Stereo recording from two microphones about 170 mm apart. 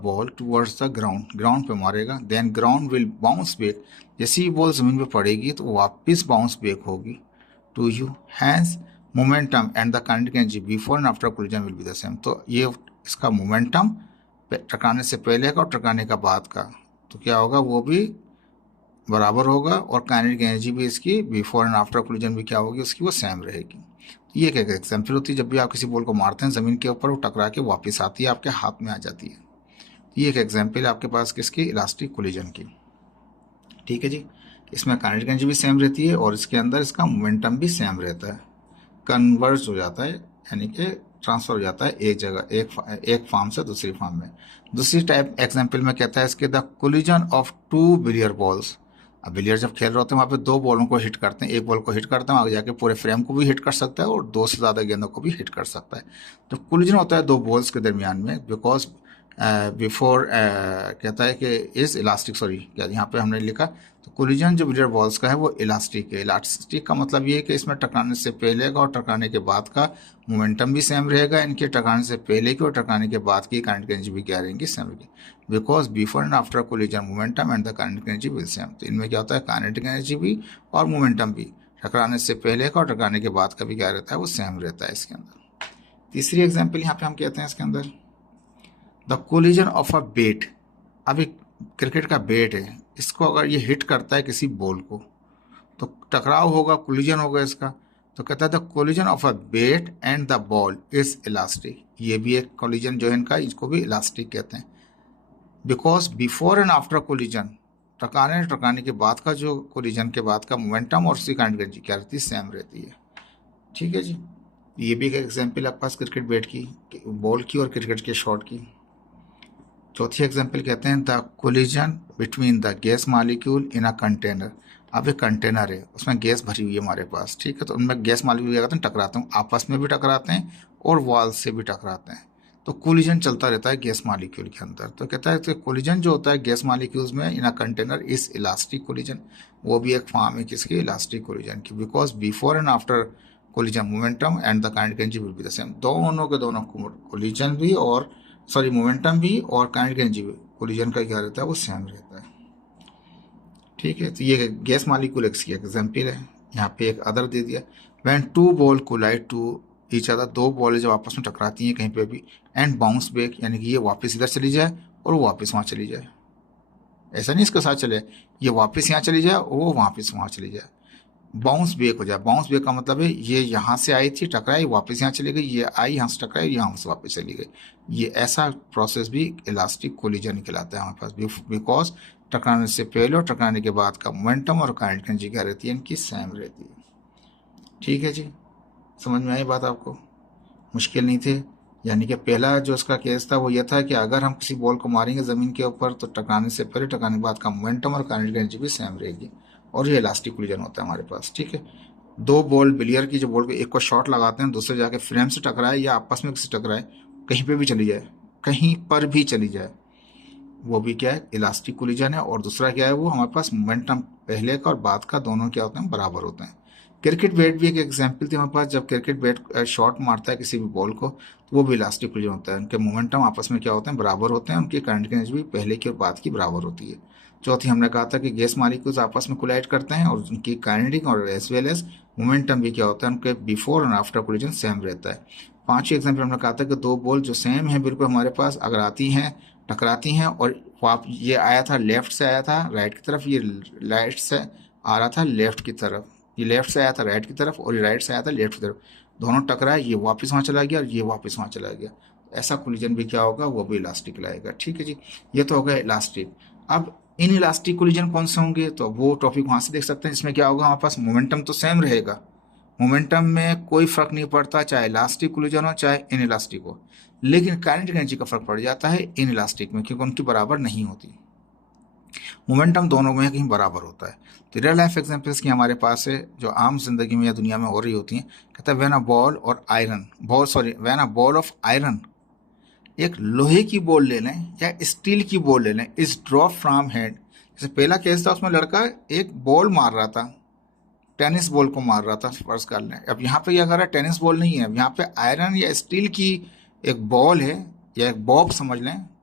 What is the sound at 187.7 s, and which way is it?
Speech, 40° left (ahead or behind).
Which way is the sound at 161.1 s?
55° left (ahead or behind).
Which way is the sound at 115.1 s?
45° left (ahead or behind).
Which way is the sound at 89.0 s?
45° left (ahead or behind).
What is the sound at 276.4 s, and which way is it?
A man's voice, 65° left (ahead or behind).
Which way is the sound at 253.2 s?
50° left (ahead or behind).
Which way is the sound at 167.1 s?
45° left (ahead or behind).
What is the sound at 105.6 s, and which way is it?
A man's voice, 55° left (ahead or behind).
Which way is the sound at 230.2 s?
50° left (ahead or behind).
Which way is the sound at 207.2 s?
50° left (ahead or behind).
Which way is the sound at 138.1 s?
55° left (ahead or behind).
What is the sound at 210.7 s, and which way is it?
Speech, 45° left (ahead or behind).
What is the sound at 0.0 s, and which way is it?
Speech, 60° left (ahead or behind).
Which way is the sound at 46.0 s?
60° left (ahead or behind).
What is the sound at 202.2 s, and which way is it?
Speech, 55° left (ahead or behind).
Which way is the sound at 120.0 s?
45° left (ahead or behind).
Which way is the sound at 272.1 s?
65° left (ahead or behind).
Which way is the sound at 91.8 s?
60° left (ahead or behind).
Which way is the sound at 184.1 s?
50° left (ahead or behind).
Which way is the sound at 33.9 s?
45° left (ahead or behind).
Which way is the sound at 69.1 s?
60° left (ahead or behind).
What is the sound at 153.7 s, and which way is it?
Speech, 50° left (ahead or behind).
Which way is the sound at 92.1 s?
60° left (ahead or behind).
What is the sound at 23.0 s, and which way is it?
Speech, 55° left (ahead or behind).